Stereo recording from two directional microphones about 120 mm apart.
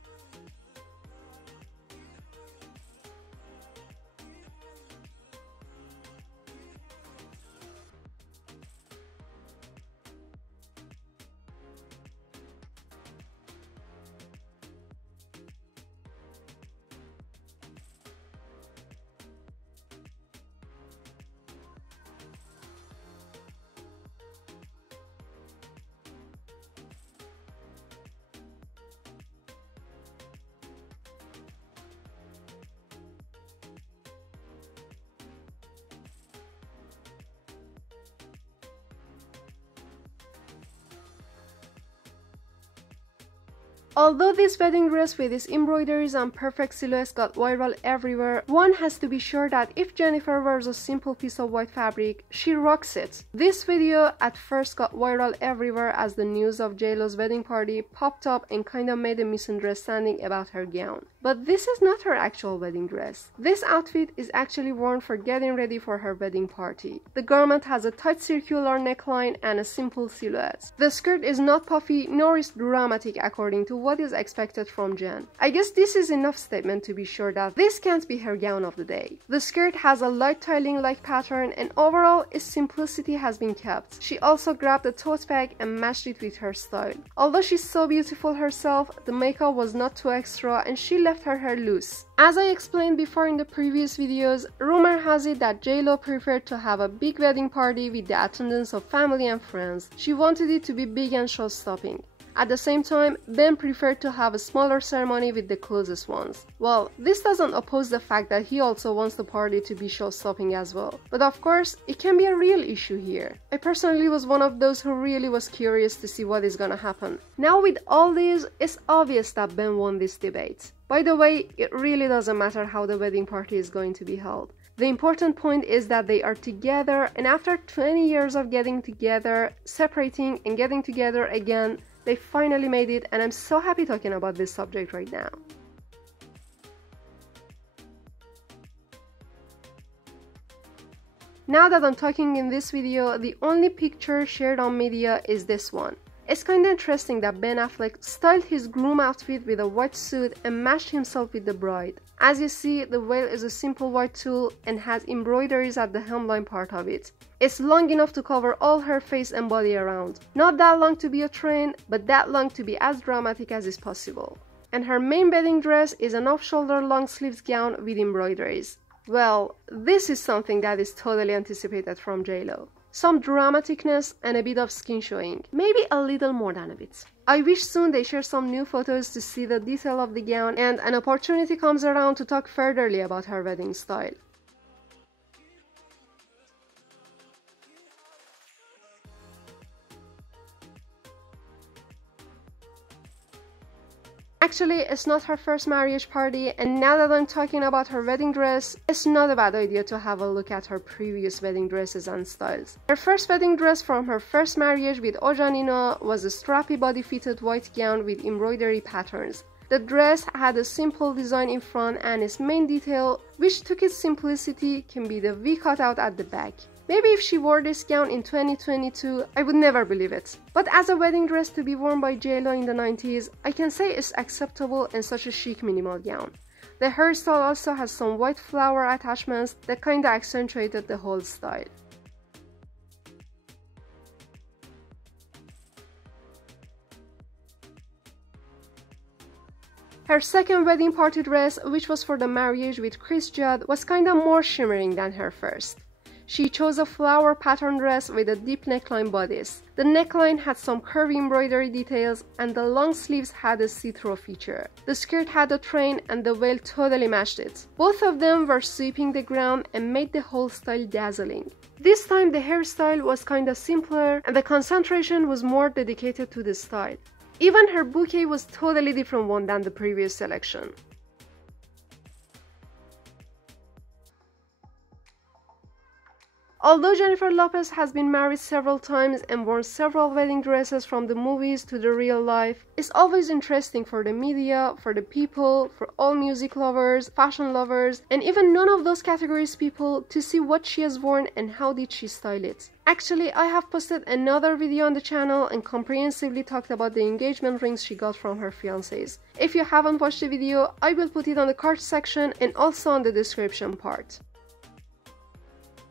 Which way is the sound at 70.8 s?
30° right (ahead or behind).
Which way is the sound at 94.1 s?
30° right (ahead or behind).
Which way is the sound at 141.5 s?
25° right (ahead or behind).